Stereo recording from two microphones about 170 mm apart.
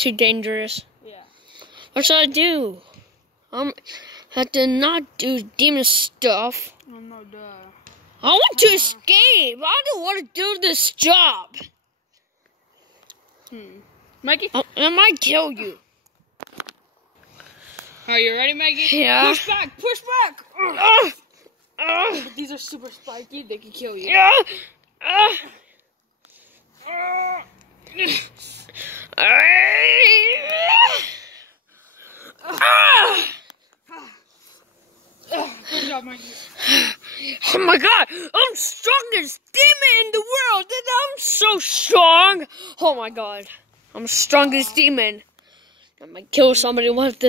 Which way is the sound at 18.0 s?
75° right (ahead or behind).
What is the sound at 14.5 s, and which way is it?
A woman's voice, 30° right (ahead or behind).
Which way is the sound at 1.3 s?
25° right (ahead or behind).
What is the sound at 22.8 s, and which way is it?
A woman's voice, 25° right (ahead or behind).